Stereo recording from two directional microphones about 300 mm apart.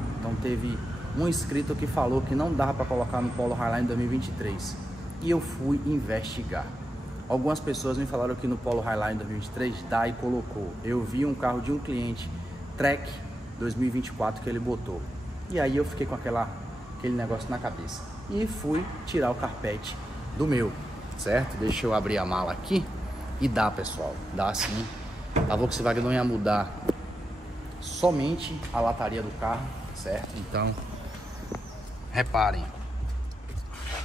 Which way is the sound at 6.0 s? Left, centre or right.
Centre.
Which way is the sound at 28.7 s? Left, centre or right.
Centre.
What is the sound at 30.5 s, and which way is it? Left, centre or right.
Speech, right.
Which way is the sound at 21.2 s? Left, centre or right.
Centre.